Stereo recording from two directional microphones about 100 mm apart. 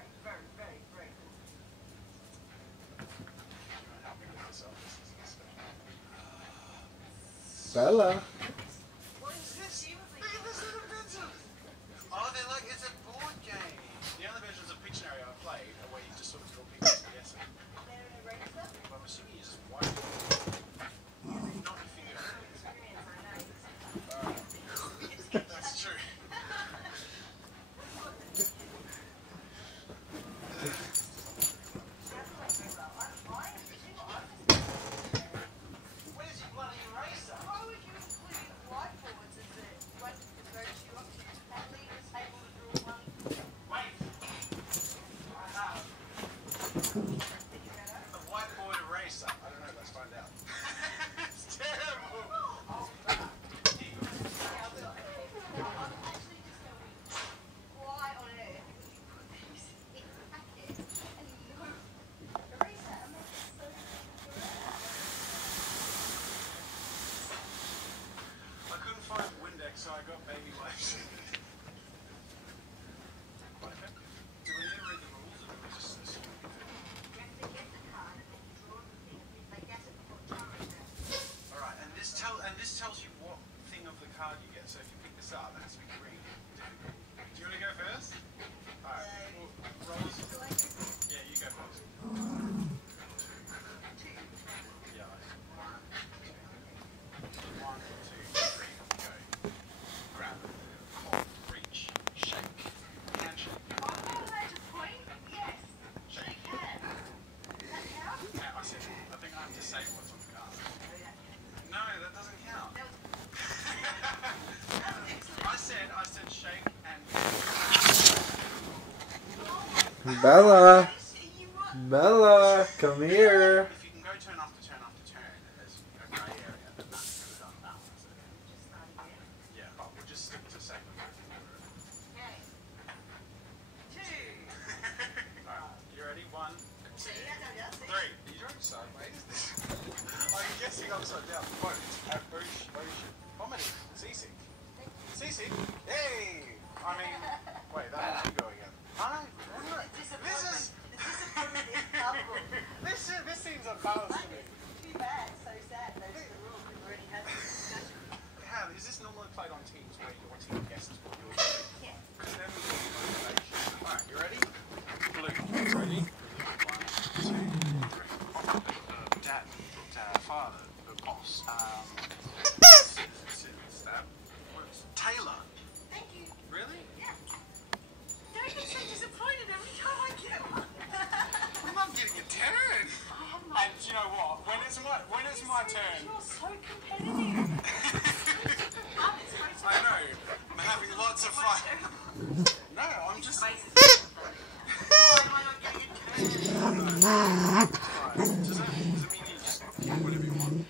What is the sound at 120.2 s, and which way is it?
Speech, 35° right (ahead or behind).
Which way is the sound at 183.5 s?
60° left (ahead or behind).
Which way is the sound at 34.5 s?
20° right (ahead or behind).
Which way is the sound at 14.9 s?
5° right (ahead or behind).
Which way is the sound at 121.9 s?
40° right (ahead or behind).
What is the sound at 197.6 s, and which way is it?
Dog, 25° right (ahead or behind).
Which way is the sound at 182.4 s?
55° left (ahead or behind).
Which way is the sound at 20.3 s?
15° right (ahead or behind).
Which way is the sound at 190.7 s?
50° left (ahead or behind).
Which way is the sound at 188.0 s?
20° right (ahead or behind).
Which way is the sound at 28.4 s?
10° left (ahead or behind).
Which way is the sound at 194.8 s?
15° right (ahead or behind).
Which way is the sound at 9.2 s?
15° right (ahead or behind).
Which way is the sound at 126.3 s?
Centre (ahead or behind).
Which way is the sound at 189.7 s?
65° left (ahead or behind).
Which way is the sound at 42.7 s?
40° left (ahead or behind).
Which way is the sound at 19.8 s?
20° right (ahead or behind).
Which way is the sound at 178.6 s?
10° right (ahead or behind).